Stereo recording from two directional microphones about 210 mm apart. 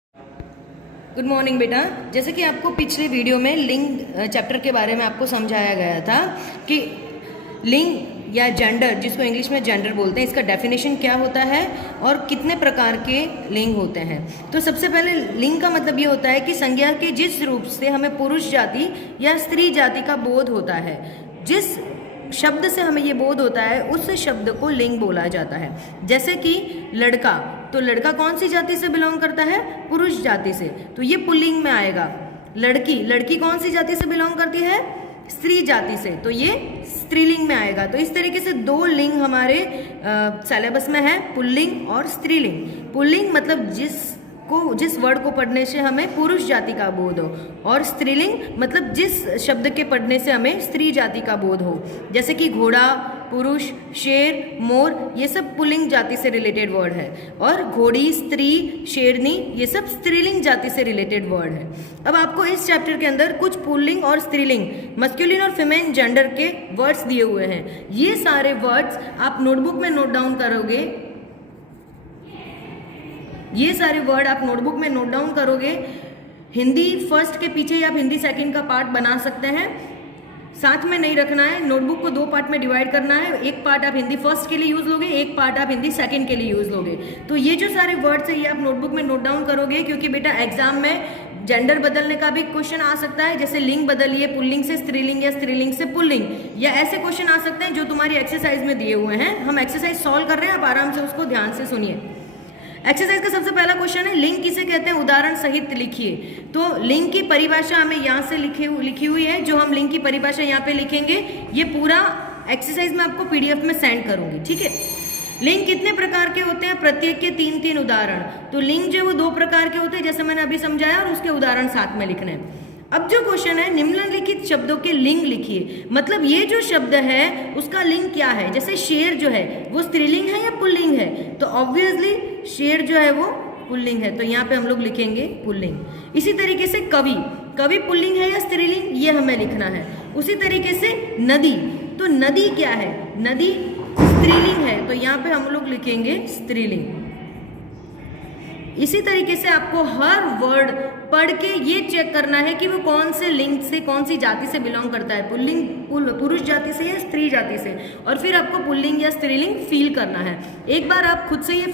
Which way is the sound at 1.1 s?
45° left (ahead or behind).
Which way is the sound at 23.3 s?
65° left (ahead or behind).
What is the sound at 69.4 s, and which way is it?
A woman's voice, 60° left (ahead or behind).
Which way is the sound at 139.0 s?
60° left (ahead or behind).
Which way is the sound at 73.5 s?
60° left (ahead or behind).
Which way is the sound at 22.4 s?
65° left (ahead or behind).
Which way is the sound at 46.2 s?
60° left (ahead or behind).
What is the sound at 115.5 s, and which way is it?
A woman's voice, 60° left (ahead or behind).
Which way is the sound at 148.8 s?
65° left (ahead or behind).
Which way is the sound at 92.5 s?
60° left (ahead or behind).